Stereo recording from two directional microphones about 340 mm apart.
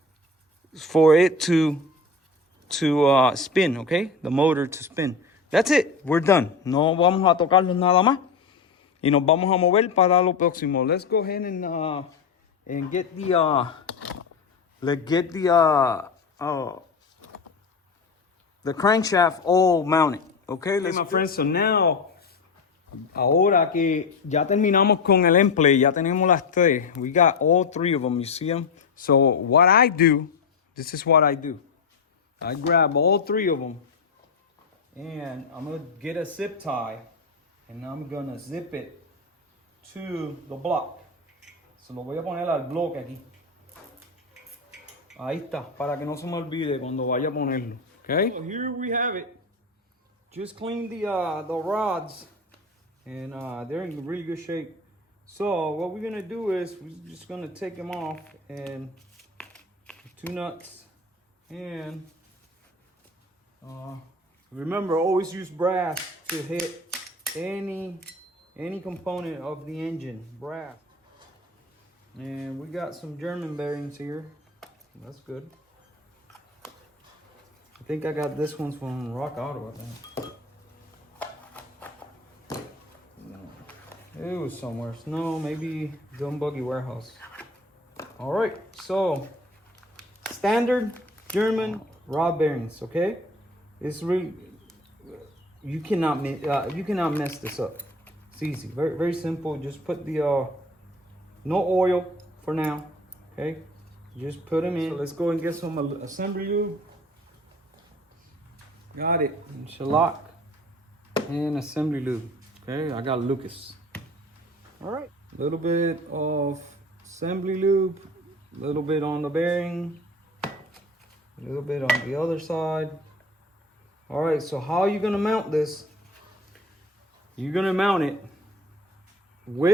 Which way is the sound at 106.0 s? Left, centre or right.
Right.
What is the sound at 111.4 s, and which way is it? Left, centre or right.
Speech, centre.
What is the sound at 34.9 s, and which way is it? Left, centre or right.
Speech, centre.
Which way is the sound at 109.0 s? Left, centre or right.
Right.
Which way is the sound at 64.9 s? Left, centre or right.
Centre.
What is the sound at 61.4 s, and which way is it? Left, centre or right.
Speech, centre.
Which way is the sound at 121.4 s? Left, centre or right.
Centre.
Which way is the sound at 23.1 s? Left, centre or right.
Left.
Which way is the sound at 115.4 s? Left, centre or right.
Right.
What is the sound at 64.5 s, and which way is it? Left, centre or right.
Speech, centre.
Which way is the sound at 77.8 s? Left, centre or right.
Centre.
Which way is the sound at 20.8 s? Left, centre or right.
Left.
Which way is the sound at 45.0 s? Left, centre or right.
Centre.